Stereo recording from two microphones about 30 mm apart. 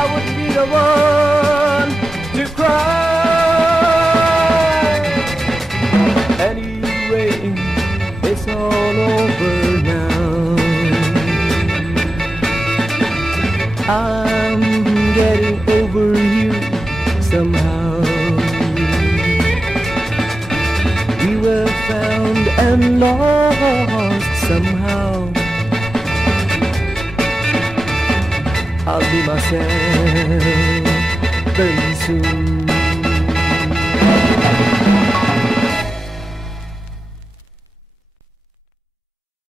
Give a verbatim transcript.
I would be the one to cry. Anyway, it's all over now. I'm getting over you somehow. We were found and lost somehow. I'll be myself very soon.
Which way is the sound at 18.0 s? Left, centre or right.
Centre.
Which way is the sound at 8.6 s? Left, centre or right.
Centre.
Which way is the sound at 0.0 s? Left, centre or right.
Centre.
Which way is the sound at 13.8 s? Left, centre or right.
Centre.